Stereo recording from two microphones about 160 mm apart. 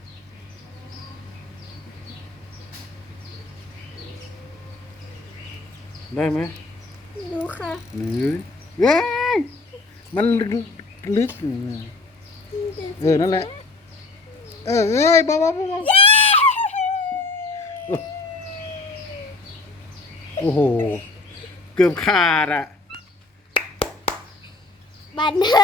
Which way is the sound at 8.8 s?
5° left (ahead or behind).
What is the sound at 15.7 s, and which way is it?
Screaming, 35° left (ahead or behind).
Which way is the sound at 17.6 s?
15° left (ahead or behind).